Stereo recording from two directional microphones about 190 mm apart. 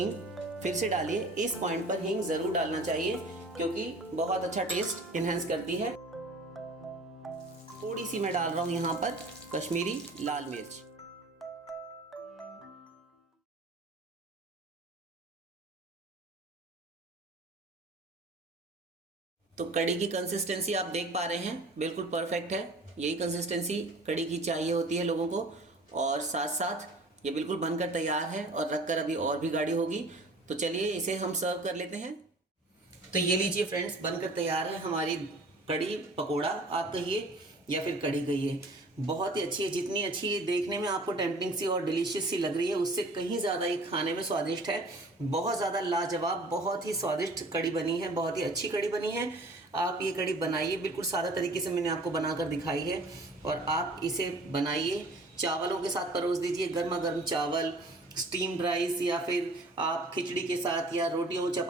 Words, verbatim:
फिर से डालिए। इस पॉइंट पर हींग ज़रूर डालना चाहिए क्योंकि बहुत अच्छा टेस्ट इन्हेंस करती है। थोड़ी सी मैं डाल रहा हूँ यहाँ पर कश्मीरी लाल मिर्च। तो कड़ी की कंसिस्टेंसी आप देख पा रहे हैं, बिल्कुल परफेक्ट है। यही कंसिस्टेंसी कड़ी की चाहिए होती है लोगों को। और साथ साथ ये बिल्कुल बनकर तैयार है और रखकर अभी और भी गाढ़ी होगी। तो चलिए इसे हम सर्व कर लेते हैं। तो ये लीजिए फ्रेंड्स, बनकर तैयार है हमारी कड़ी पकोड़ा आप कहिए या फिर कड़ी कहिए। बहुत ही अच्छी है, जितनी अच्छी देखने में आपको टेम्पटिंग सी और डिलीशियस सी लग रही है उससे कहीं ज़्यादा ये खाने में स्वादिष्ट है। बहुत ज़्यादा लाजवाब, बहुत ही स्वादिष्ट कड़ी बनी है, बहुत ही अच्छी कड़ी बनी है। आप ये कड़ी बनाइए, बिल्कुल सादा तरीके से मैंने आपको बनाकर दिखाई है। और आप इसे बनाइए, चावलों के साथ परोस दीजिए, गर्मा गर्म चावल, स्टीम्ड राइस या फिर आप खिचड़ी के साथ या रोटियों चपाती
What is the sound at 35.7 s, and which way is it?
Speech, 30° right (ahead or behind).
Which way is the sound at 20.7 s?
35° right (ahead or behind).